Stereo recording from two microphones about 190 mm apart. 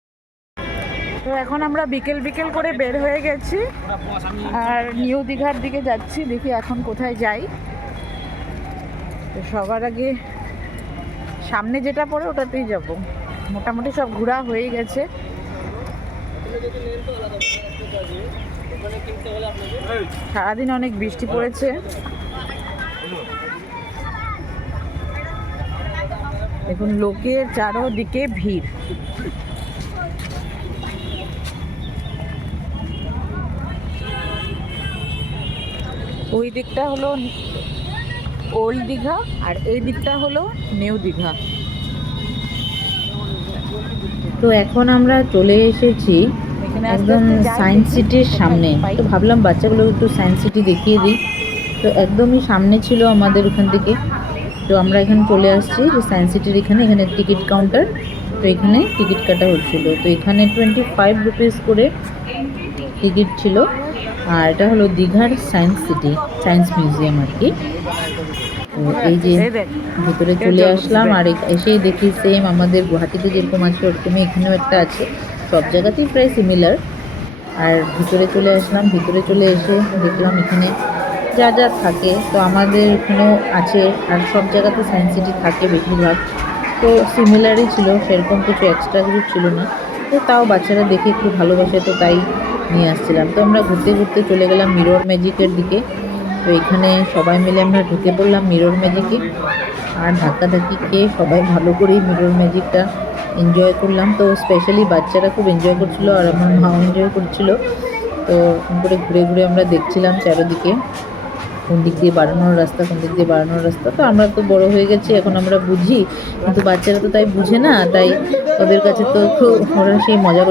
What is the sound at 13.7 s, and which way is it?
Speech, 5° right (ahead or behind).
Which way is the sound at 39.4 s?
45° right (ahead or behind).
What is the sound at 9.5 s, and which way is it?
Speech, 20° right (ahead or behind).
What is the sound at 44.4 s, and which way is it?
A woman's voice, 15° left (ahead or behind).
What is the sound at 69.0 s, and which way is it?
Speech, 15° left (ahead or behind).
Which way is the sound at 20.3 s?
5° right (ahead or behind).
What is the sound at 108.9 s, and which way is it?
Speech, 15° left (ahead or behind).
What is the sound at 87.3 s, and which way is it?
Speech, 15° left (ahead or behind).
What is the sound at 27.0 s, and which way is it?
Speech, 15° right (ahead or behind).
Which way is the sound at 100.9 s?
20° left (ahead or behind).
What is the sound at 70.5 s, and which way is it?
Speech, 20° left (ahead or behind).